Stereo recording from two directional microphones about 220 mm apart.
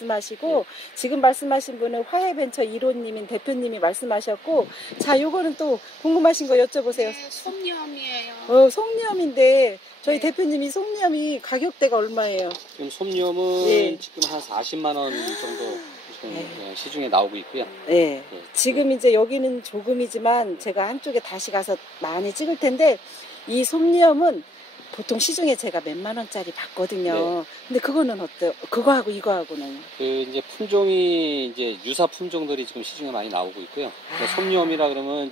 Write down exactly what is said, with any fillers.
말씀하시고 네. 지금 말씀하신 분은 화해벤처 일 호님인 대표님이 말씀하셨고 자 요거는 또 궁금하신 거 여쭤보세요. 네, 솜니엄이에요. 어, 솜니엄인데 저희 네. 대표님이 솜니엄이 가격대가 얼마예요? 지금 솜니엄은 네. 지금 한 사십만 원 정도 지금 네. 시중에 나오고 있고요. 네. 네. 지금 이제 여기는 조금이지만 제가 한쪽에 다시 가서 많이 찍을 텐데 이 솜니엄은 보통 시중에 제가 몇만 원짜리 받거든요. 네. 근데 그거는 어때요? 그거하고 이거하고는? 그 이제 품종이 이제 유사 품종들이 지금 시중에 많이 나오고 있고요. 아. 솜니엄이라 그러면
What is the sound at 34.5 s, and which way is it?
Speech, 25° right (ahead or behind).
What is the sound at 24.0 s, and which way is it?
Speech, 15° left (ahead or behind).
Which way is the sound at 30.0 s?
25° right (ahead or behind).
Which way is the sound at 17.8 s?
25° left (ahead or behind).